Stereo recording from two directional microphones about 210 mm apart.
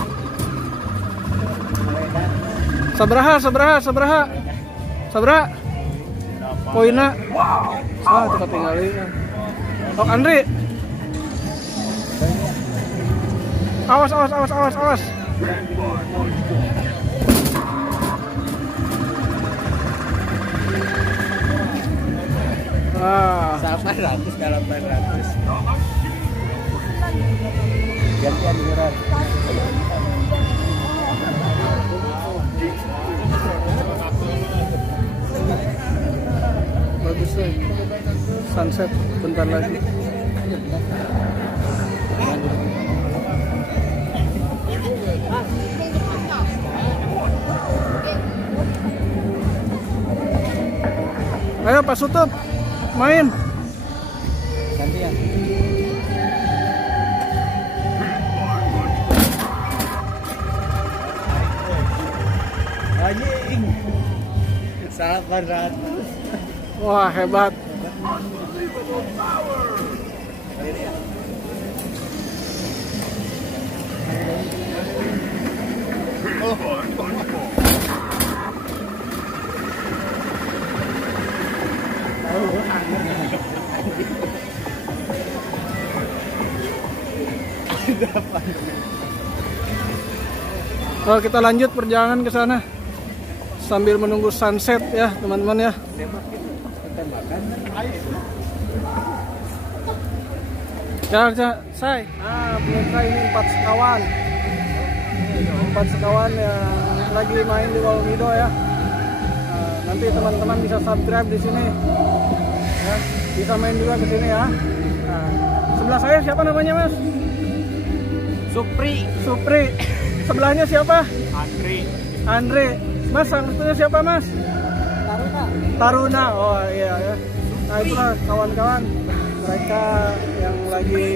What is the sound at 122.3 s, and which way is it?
Speech, 10° right (ahead or behind).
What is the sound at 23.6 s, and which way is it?
Speech, 20° left (ahead or behind).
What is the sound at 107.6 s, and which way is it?
Speech, 50° right (ahead or behind).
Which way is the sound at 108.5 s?
50° right (ahead or behind).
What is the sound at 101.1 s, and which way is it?
A man's voice, 5° right (ahead or behind).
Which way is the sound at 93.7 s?
Centre (ahead or behind).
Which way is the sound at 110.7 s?
10° right (ahead or behind).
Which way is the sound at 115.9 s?
10° right (ahead or behind).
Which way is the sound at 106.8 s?
50° right (ahead or behind).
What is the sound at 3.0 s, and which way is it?
A man's voice, centre (ahead or behind).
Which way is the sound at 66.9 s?
Centre (ahead or behind).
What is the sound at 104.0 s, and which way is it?
Music, 50° right (ahead or behind).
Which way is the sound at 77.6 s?
10° right (ahead or behind).